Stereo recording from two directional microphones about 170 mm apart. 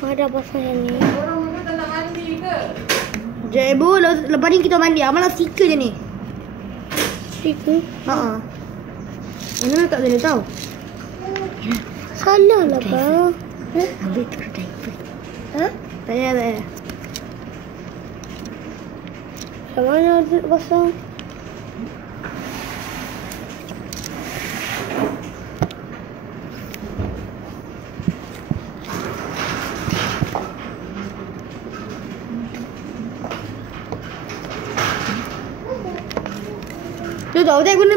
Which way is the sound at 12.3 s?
50° right (ahead or behind).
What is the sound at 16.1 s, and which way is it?
A woman's voice, 5° right (ahead or behind).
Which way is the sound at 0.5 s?
65° right (ahead or behind).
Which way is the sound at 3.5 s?
10° right (ahead or behind).